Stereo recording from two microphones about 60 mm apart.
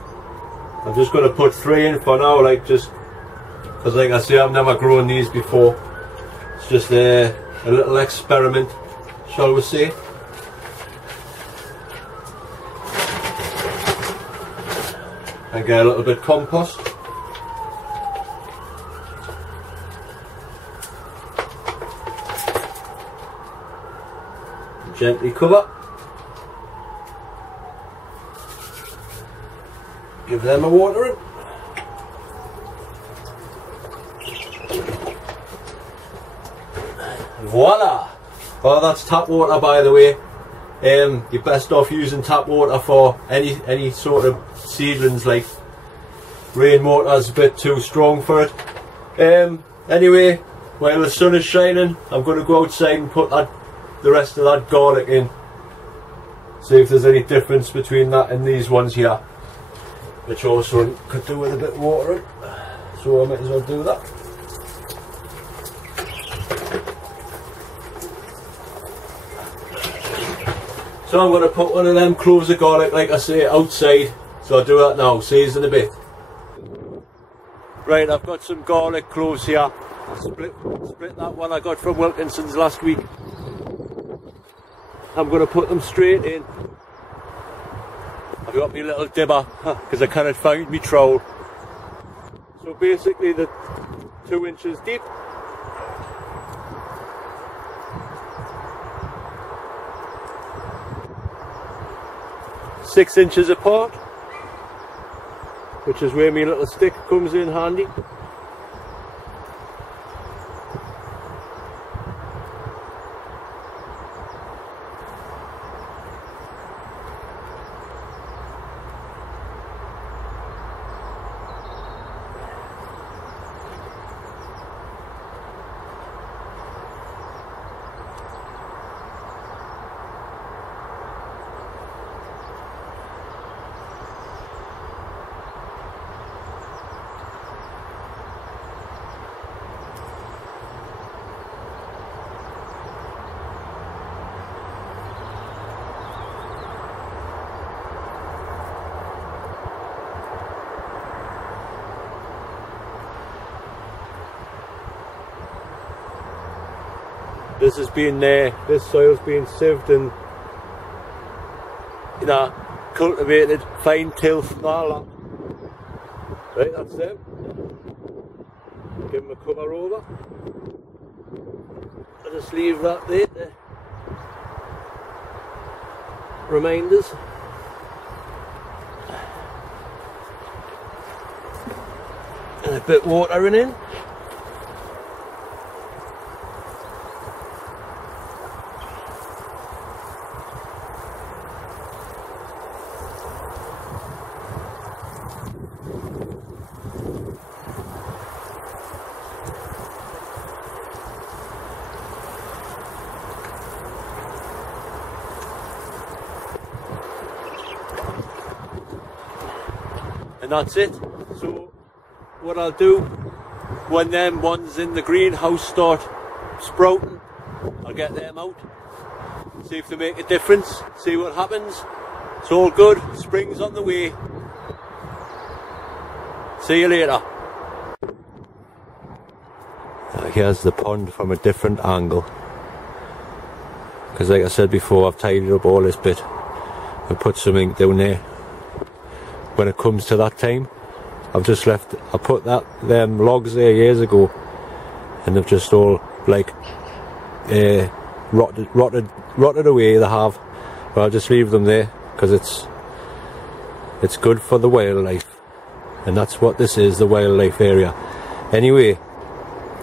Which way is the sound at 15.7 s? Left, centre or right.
Centre.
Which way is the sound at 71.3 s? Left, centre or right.
Left.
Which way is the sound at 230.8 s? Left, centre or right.
Centre.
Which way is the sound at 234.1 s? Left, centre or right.
Centre.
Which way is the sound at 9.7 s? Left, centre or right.
Centre.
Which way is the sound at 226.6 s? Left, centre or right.
Centre.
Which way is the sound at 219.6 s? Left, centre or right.
Centre.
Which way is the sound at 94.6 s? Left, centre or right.
Centre.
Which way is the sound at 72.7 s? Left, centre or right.
Left.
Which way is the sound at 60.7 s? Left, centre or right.
Centre.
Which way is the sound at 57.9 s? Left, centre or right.
Centre.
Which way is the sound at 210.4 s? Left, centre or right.
Centre.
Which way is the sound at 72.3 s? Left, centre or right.
Centre.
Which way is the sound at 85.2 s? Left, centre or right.
Right.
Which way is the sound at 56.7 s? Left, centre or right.
Centre.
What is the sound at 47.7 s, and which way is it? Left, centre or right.
Speech, centre.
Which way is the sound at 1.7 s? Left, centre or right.
Left.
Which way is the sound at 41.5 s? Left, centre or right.
Centre.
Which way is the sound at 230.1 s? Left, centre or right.
Centre.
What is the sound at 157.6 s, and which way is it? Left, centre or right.
Speech, centre.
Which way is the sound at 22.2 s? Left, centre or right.
Centre.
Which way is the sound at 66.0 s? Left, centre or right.
Centre.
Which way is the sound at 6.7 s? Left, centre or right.
Centre.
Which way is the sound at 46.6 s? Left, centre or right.
Centre.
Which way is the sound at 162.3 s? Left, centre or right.
Centre.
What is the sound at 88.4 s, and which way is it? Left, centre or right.
Speech, centre.